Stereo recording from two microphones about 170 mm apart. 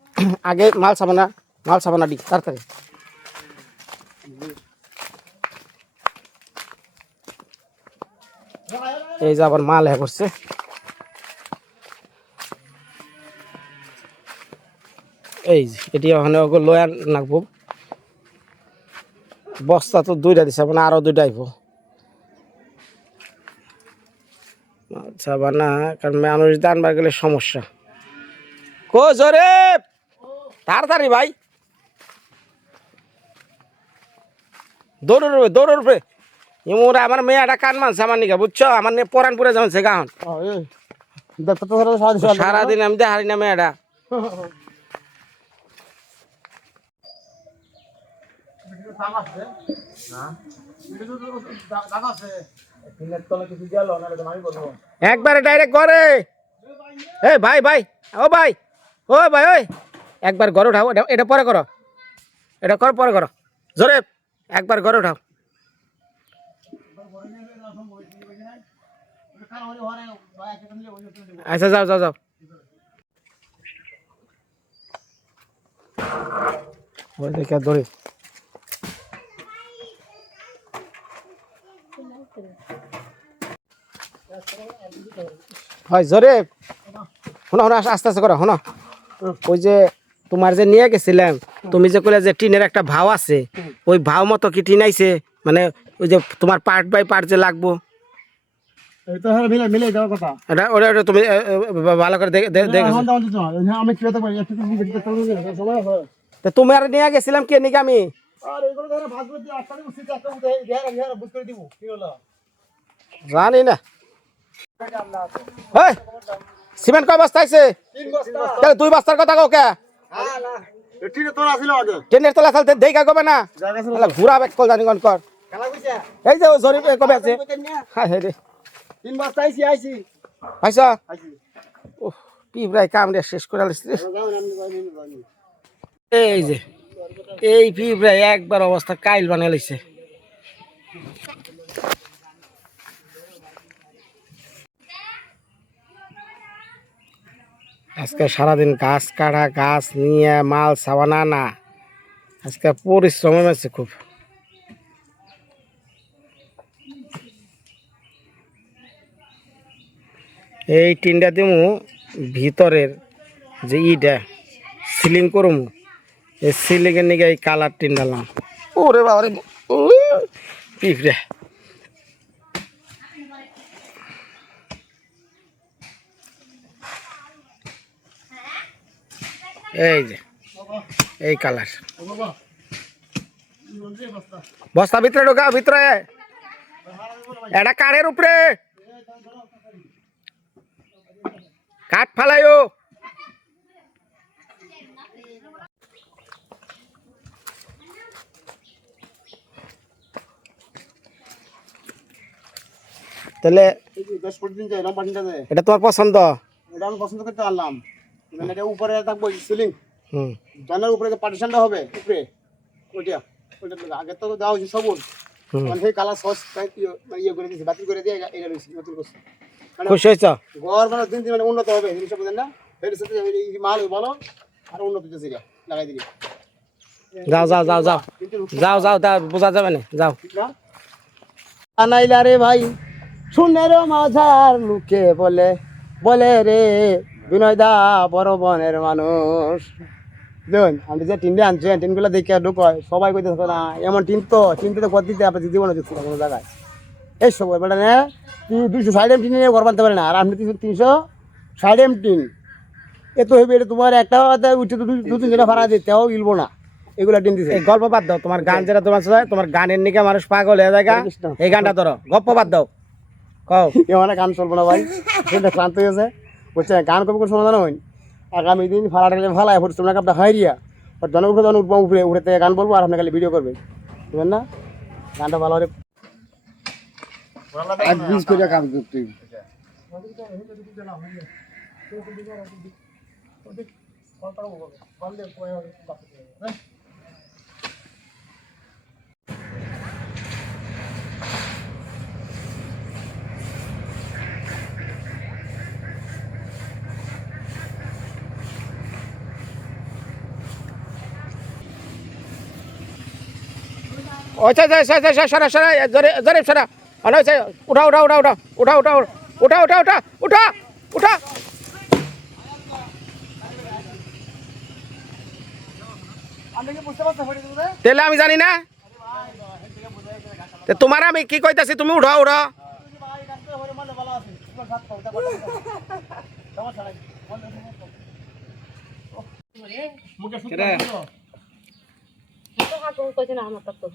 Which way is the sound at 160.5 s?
10° right (ahead or behind).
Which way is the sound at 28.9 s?
5° right (ahead or behind).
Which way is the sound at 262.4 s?
5° right (ahead or behind).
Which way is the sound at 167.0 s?
10° right (ahead or behind).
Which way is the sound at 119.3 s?
Centre (ahead or behind).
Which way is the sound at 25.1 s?
10° left (ahead or behind).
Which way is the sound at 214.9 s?
15° right (ahead or behind).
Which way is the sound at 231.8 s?
5° left (ahead or behind).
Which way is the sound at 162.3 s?
15° right (ahead or behind).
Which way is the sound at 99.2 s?
Centre (ahead or behind).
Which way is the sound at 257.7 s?
10° right (ahead or behind).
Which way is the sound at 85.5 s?
15° right (ahead or behind).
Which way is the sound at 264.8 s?
60° right (ahead or behind).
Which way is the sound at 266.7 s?
10° left (ahead or behind).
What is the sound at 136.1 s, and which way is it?
Speech, 5° left (ahead or behind).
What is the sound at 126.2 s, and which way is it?
Speech, 15° left (ahead or behind).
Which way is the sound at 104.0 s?
15° left (ahead or behind).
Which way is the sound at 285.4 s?
15° left (ahead or behind).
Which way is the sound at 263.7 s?
10° left (ahead or behind).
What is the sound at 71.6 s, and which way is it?
A man's voice, 10° left (ahead or behind).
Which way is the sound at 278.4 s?
50° left (ahead or behind).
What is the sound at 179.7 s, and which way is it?
Speech, 5° right (ahead or behind).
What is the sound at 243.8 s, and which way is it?
Speech, 10° left (ahead or behind).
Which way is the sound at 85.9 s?
Centre (ahead or behind).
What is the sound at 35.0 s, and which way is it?
Speech, 5° left (ahead or behind).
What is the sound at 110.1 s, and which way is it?
Speech, 5° left (ahead or behind).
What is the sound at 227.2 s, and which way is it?
Speech, 15° left (ahead or behind).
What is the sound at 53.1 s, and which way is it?
Speech, centre (ahead or behind).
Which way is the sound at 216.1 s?
5° left (ahead or behind).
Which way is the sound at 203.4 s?
15° left (ahead or behind).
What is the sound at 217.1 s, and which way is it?
A man's voice, 10° right (ahead or behind).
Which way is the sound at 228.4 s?
Centre (ahead or behind).